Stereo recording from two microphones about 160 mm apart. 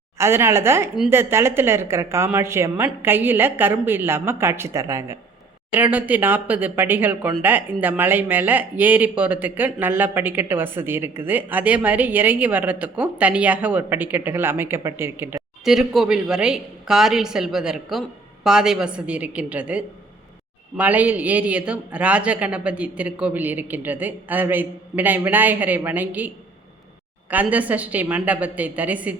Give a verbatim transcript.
அதனால தான் இந்த தலத்தில் இருக்கிற காமாட்சி அம்மன் கையில் கரும்பு இல்லாமல் காட்சி தர்றாங்க. இருநூற்றி நாற்பது படிகள் கொண்ட இந்த மலை மேலே ஏறி போகிறதுக்கு நல்ல படிக்கட்டு வசதி இருக்குது. அதே மாதிரி இறங்கி வர்றதுக்கும் தனியாக ஒரு படிக்கட்டுகள் அமைக்கப்பட்டிருக்கின்றன. திருக்கோவில் வரை காரில் செல்வதற்கும் பாதை வசதி இருக்கின்றது. மலையில் ஏறியதும் ராஜகணபதி திருக்கோவில் இருக்கின்றது. அதை விநாய விநாயகரை வணங்கி கந்த சஷ்டி மண்டபத்தை தரிசித்து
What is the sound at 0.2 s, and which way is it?
Speech, 15° right (ahead or behind).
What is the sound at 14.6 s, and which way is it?
A man's voice, 15° right (ahead or behind).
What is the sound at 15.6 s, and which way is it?
A woman's voice, centre (ahead or behind).